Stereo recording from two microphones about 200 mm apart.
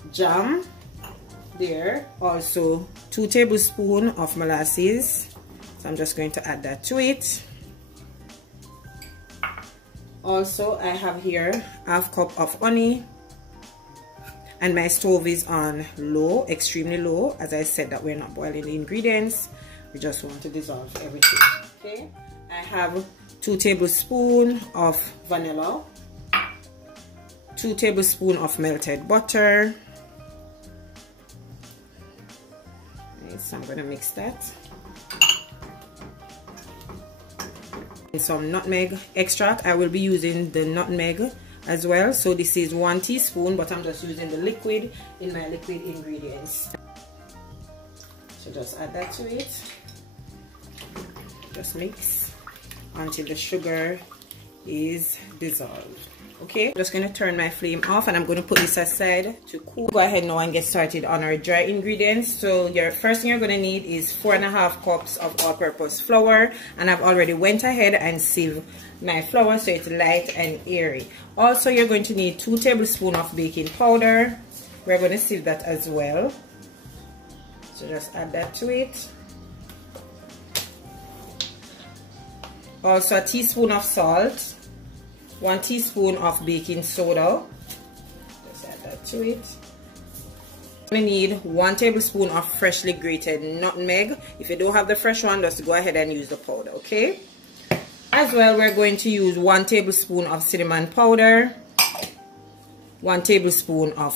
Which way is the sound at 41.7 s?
65° left (ahead or behind).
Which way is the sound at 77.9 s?
60° left (ahead or behind).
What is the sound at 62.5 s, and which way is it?
A woman's voice, 60° left (ahead or behind).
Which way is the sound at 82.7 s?
60° left (ahead or behind).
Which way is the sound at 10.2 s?
60° left (ahead or behind).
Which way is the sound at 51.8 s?
60° left (ahead or behind).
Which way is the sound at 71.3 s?
55° left (ahead or behind).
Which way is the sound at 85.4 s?
60° left (ahead or behind).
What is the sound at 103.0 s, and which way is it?
A woman's voice, 60° left (ahead or behind).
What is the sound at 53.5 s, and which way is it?
Speech, 65° left (ahead or behind).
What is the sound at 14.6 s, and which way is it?
Speech, 55° left (ahead or behind).